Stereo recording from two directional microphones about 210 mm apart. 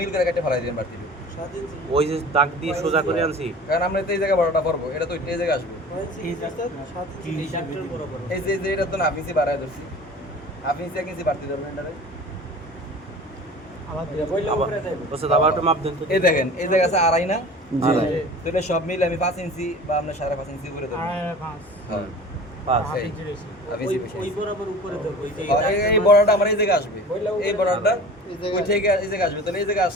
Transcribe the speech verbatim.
মিল করে কেটে ফেলাই দিবেন বাড়তি ওই যে দাগ দিয়ে সোজা করে আনছি কারণ আমরা তো এই জায়গা বড়টা করব এটা তো এই জায়গা আসবে এই যে যে এটা তো না আপিসি বাড়ায় ধরছি আপিসি কেজি বাড়তি ধরবেন এটারে আবার বইলে যাইব বসে আবার একটু মাপ দেন তো এই দেখেন এই জায়গা আছে আড়াই না জি তাহলে সব মিলে আমি পাঁচ ইঞ্চি বা আমরা সাড়ে পাঁচ ইঞ্চি করে দেব পাঁচ হ্যাঁ পাঁচ আপিসি ওই বরাবর উপরে দেব ওই যে এই বড়টা আমার এই জায়গা আসবে এই বড়টা ওই থেকে এই জায়গা আসবে তাহলে এই জায়গা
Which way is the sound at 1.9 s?
30° right (ahead or behind).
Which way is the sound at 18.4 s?
35° left (ahead or behind).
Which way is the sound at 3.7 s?
45° left (ahead or behind).